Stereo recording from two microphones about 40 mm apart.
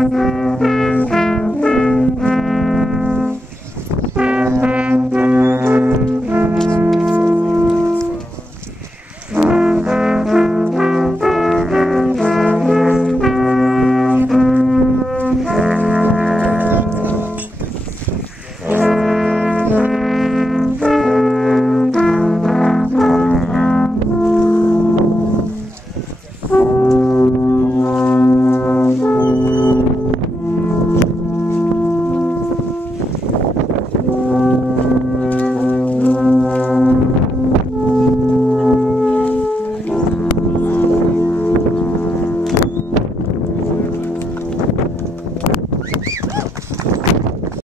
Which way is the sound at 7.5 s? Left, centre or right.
Right.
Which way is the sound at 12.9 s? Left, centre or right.
Centre.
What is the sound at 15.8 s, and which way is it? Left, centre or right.
Music, right.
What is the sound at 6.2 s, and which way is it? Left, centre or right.
Music, right.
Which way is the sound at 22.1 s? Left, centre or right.
Centre.